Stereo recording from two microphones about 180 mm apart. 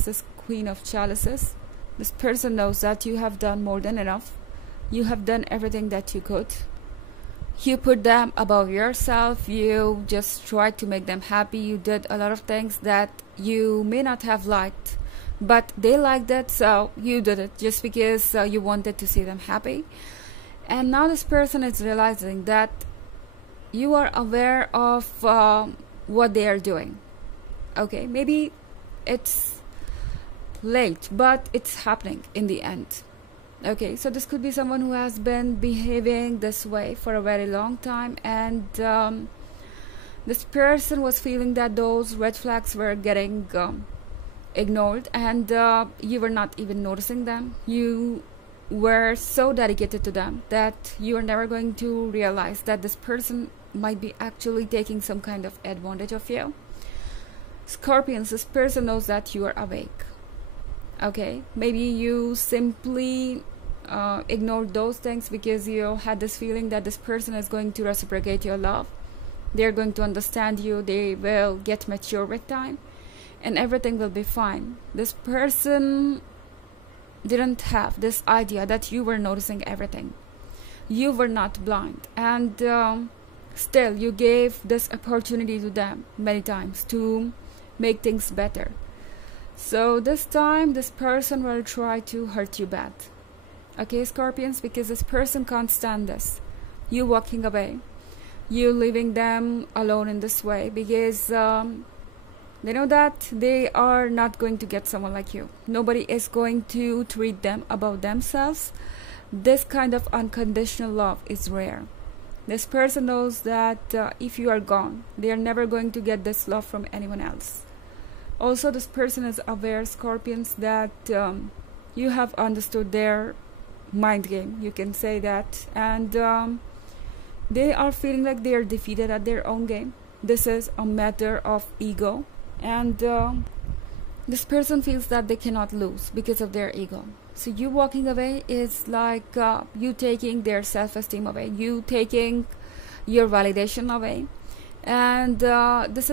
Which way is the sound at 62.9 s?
65° right (ahead or behind).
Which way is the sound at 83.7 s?
70° right (ahead or behind).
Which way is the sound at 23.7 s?
70° right (ahead or behind).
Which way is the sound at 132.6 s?
35° right (ahead or behind).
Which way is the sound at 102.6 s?
65° right (ahead or behind).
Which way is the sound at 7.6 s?
65° right (ahead or behind).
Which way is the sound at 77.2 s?
65° right (ahead or behind).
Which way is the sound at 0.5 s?
60° right (ahead or behind).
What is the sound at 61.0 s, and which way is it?
A woman's voice, 70° right (ahead or behind).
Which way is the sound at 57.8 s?
65° right (ahead or behind).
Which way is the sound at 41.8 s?
65° right (ahead or behind).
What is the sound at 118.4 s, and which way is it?
Speech, 65° right (ahead or behind).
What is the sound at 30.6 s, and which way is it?
A woman's voice, 70° right (ahead or behind).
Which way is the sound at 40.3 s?
70° right (ahead or behind).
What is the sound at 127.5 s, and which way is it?
Speech, 60° right (ahead or behind).